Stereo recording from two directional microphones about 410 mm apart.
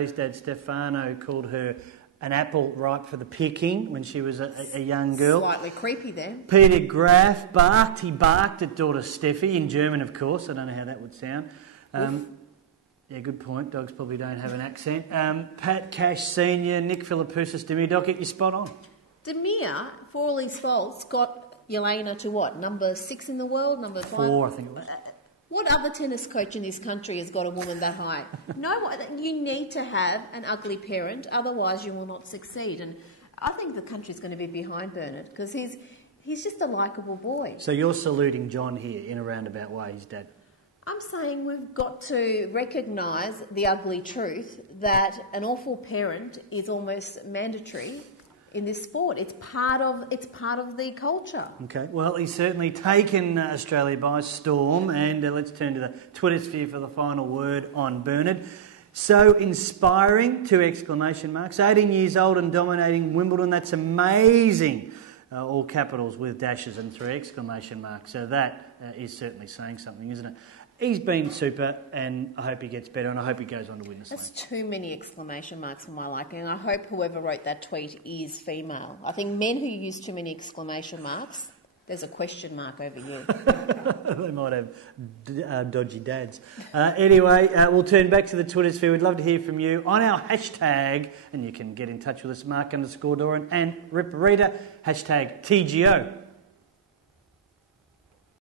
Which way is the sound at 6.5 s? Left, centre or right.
Right.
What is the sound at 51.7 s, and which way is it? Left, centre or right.
Speech, right.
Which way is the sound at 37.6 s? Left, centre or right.
Right.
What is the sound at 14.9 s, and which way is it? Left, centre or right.
Speech, right.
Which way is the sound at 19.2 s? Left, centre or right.
Left.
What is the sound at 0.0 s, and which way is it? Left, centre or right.
Speech, right.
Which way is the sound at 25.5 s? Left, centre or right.
Left.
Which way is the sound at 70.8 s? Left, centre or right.
Right.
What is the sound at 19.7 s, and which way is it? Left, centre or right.
A woman's voice, left.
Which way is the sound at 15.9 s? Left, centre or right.
Right.